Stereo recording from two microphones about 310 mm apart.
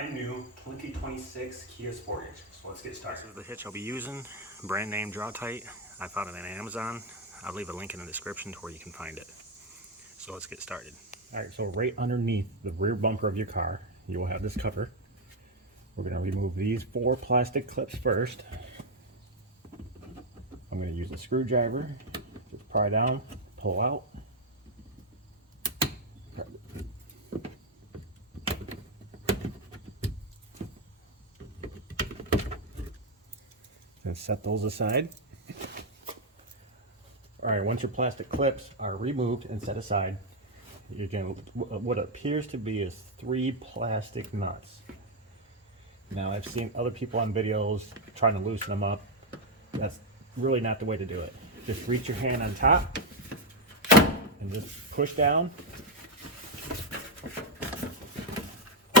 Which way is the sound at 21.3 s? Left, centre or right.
Right.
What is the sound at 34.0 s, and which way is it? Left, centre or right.
Speech, right.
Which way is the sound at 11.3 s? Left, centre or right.
Right.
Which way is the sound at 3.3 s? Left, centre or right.
Centre.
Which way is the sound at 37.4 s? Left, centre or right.
Right.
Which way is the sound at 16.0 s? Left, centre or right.
Right.